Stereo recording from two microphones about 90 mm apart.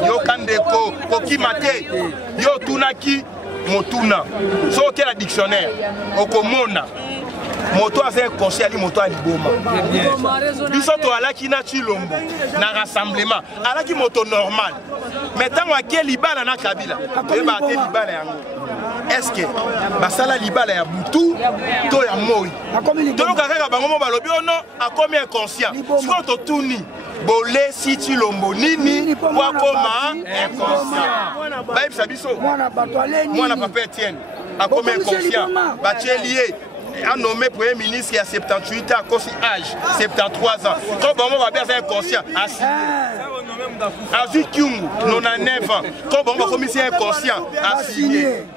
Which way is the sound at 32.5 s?
85° right.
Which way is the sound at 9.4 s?
15° right (ahead or behind).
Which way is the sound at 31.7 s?
5° left (ahead or behind).